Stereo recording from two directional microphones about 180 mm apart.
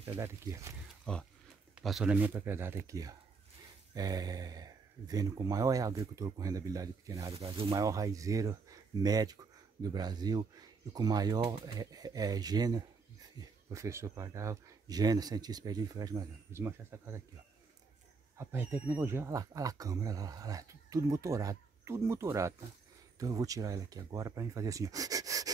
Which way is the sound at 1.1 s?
5° left (ahead or behind).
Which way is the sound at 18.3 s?
10° right (ahead or behind).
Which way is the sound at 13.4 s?
20° right (ahead or behind).